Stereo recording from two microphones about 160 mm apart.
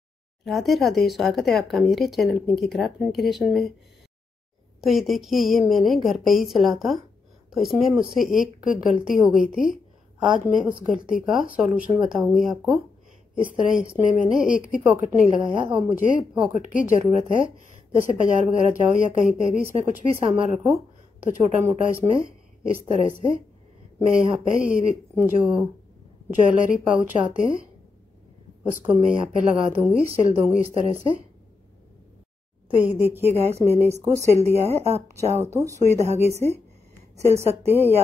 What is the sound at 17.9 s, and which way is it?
Speech, 50° left (ahead or behind).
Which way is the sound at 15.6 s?
5° right (ahead or behind).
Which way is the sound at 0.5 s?
Centre (ahead or behind).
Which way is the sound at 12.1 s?
Centre (ahead or behind).